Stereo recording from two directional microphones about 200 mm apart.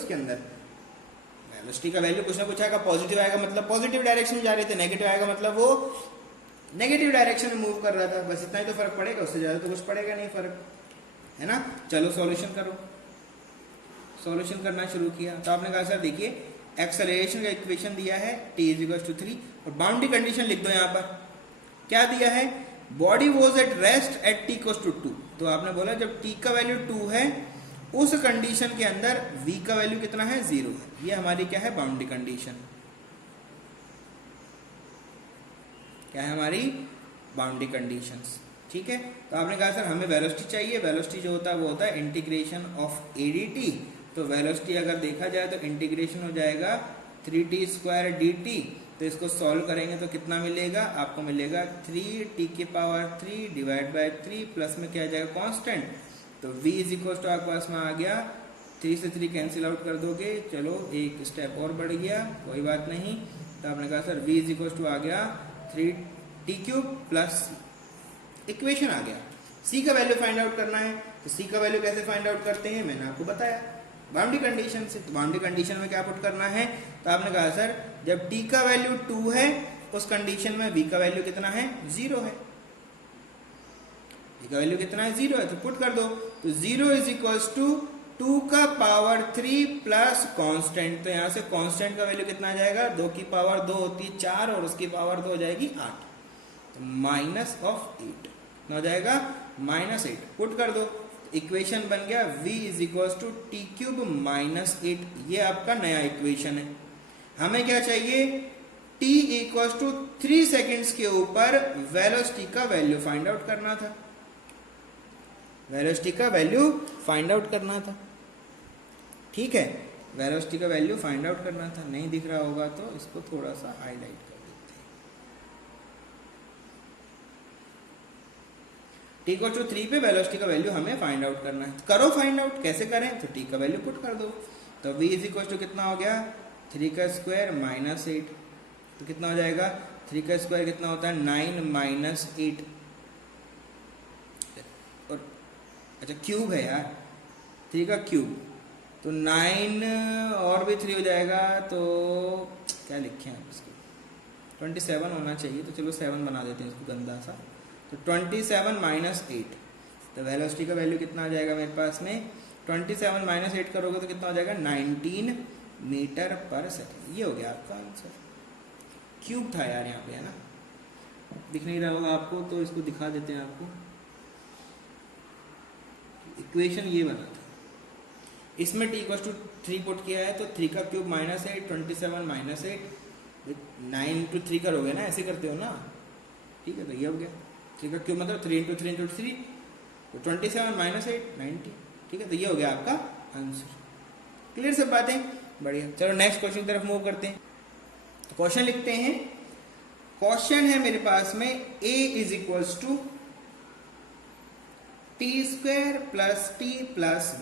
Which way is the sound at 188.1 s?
45° right (ahead or behind).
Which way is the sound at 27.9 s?
45° right (ahead or behind).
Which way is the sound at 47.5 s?
45° right (ahead or behind).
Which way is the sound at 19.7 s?
50° right (ahead or behind).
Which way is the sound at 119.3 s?
35° right (ahead or behind).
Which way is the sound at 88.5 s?
45° right (ahead or behind).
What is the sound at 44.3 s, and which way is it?
A man's voice, 50° right (ahead or behind).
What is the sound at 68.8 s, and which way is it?
A man's voice, 40° right (ahead or behind).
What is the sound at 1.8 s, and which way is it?
A man's voice, 45° right (ahead or behind).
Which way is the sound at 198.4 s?
50° right (ahead or behind).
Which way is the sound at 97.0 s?
45° right (ahead or behind).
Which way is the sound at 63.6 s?
50° right (ahead or behind).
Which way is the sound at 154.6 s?
50° right (ahead or behind).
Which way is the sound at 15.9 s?
50° right (ahead or behind).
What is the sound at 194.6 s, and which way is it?
A man's voice, 45° right (ahead or behind).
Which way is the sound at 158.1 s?
45° right (ahead or behind).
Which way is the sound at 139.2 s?
45° right (ahead or behind).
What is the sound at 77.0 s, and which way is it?
Speech, 50° right (ahead or behind).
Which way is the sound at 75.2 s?
50° right (ahead or behind).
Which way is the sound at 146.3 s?
50° right (ahead or behind).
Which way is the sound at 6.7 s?
40° right (ahead or behind).